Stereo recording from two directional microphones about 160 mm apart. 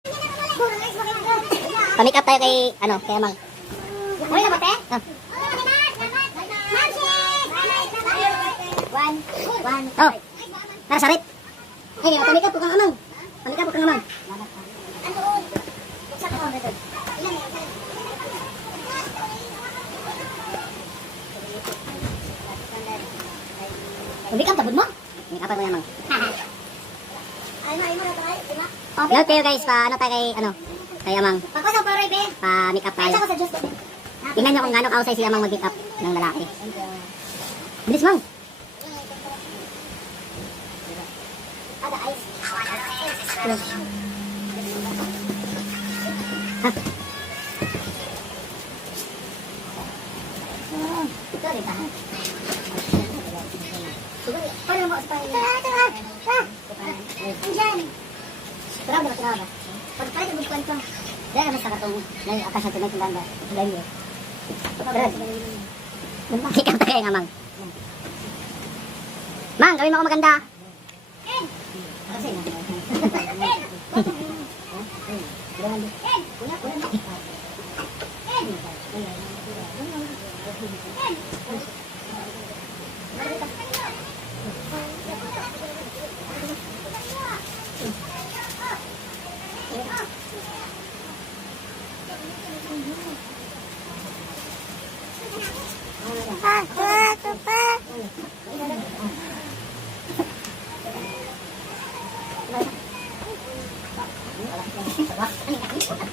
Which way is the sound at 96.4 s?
10° right (ahead or behind).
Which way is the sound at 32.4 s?
5° left (ahead or behind).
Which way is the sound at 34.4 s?
10° left (ahead or behind).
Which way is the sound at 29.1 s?
5° left (ahead or behind).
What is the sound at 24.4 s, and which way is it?
A woman's voice, 40° right (ahead or behind).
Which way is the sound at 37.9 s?
Centre (ahead or behind).